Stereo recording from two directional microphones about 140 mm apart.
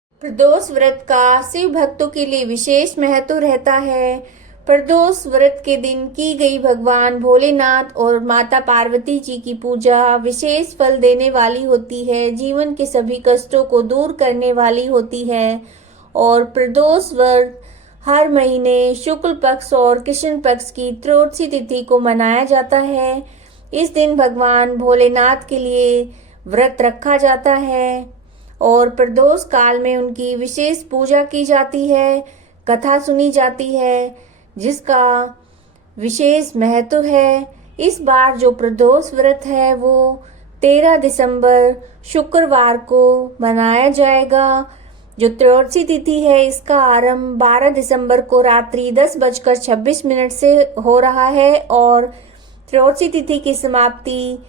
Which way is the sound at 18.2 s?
50° right (ahead or behind).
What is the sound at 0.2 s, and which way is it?
A woman's voice, 60° right (ahead or behind).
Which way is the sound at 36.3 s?
60° right (ahead or behind).